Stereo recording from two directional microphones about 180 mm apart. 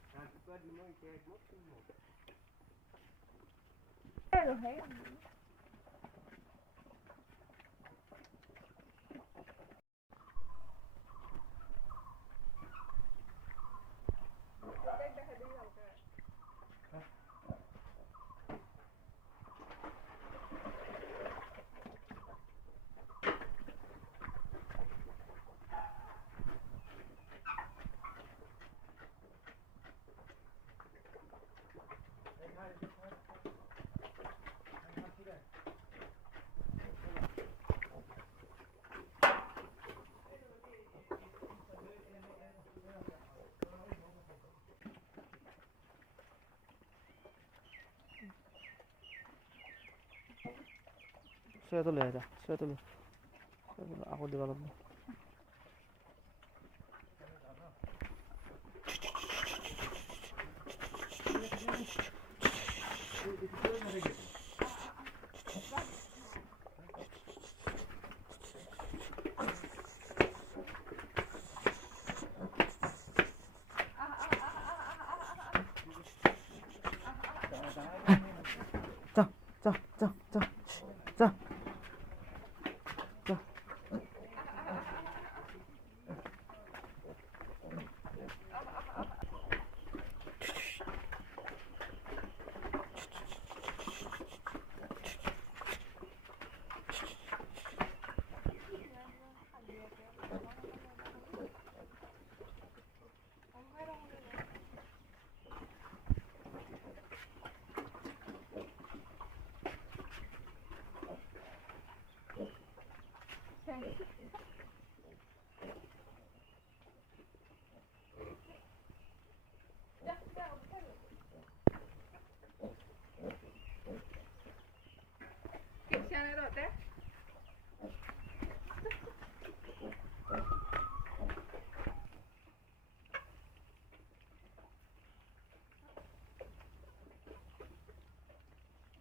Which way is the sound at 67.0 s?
35° left (ahead or behind).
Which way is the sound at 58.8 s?
5° right (ahead or behind).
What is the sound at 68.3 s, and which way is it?
Writing, 5° left (ahead or behind).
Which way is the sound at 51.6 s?
Centre (ahead or behind).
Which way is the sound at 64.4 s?
Centre (ahead or behind).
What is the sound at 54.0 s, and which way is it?
Speech, centre (ahead or behind).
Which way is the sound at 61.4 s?
Centre (ahead or behind).